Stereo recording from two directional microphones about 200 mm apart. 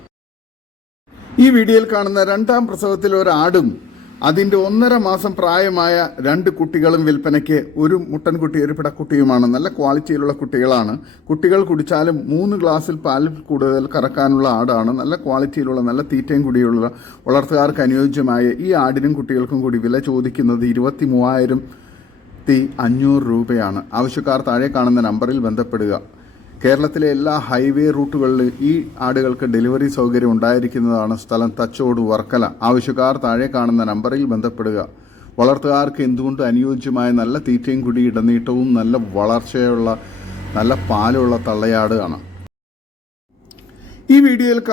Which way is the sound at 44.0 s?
15° left (ahead or behind).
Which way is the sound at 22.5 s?
15° left (ahead or behind).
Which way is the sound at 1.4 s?
20° left (ahead or behind).